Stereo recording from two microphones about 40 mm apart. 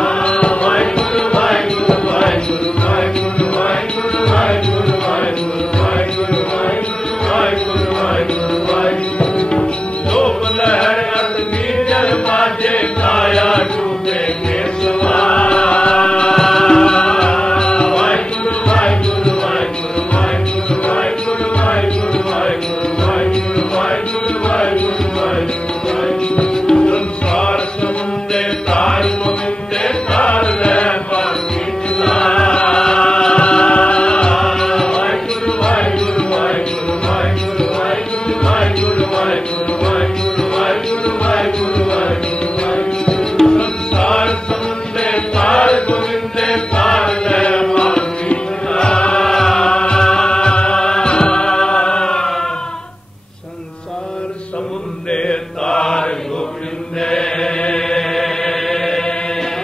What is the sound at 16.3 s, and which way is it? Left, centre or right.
Music, centre.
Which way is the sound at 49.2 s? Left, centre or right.
Centre.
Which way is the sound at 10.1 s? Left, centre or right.
Centre.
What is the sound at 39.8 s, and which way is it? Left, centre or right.
Music, centre.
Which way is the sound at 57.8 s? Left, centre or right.
Centre.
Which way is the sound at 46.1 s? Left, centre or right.
Centre.